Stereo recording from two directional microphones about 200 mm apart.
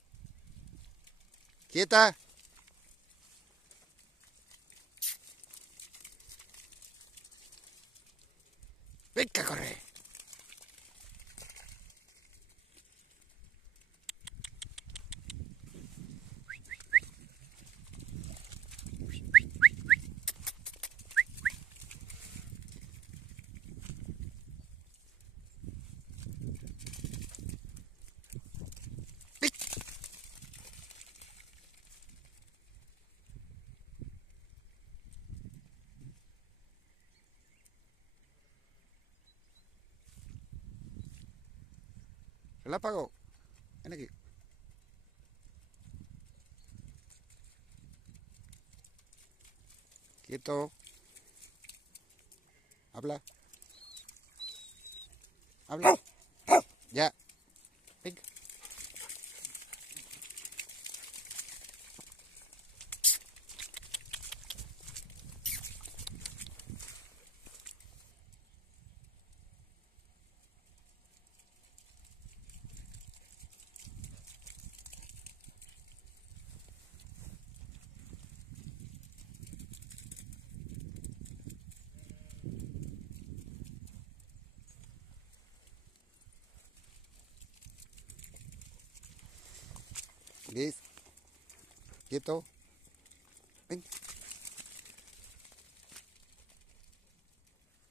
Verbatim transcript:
Kita. Venga, corre. Relámpago, ven aquí. Quieto. Habla. Habla. Ya. Venga. Liz, quieto, ven.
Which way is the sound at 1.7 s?
Centre (ahead or behind).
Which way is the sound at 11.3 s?
15° left (ahead or behind).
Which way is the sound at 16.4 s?
Centre (ahead or behind).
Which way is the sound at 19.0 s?
Centre (ahead or behind).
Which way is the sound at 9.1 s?
Centre (ahead or behind).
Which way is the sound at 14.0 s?
Centre (ahead or behind).